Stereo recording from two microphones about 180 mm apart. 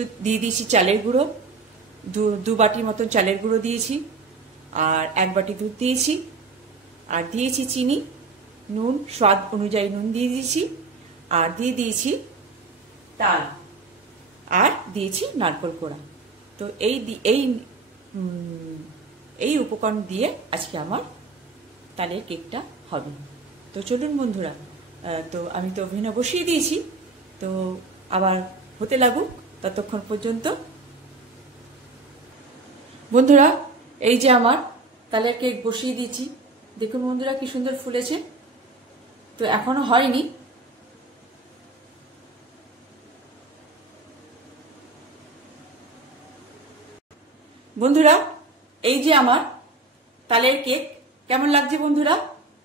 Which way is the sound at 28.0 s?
35° right (ahead or behind).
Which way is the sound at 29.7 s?
30° right (ahead or behind).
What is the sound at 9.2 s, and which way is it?
A woman's voice, 35° right (ahead or behind).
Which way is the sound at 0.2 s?
40° right (ahead or behind).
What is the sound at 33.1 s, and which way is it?
A woman's voice, 45° right (ahead or behind).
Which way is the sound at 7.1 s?
40° right (ahead or behind).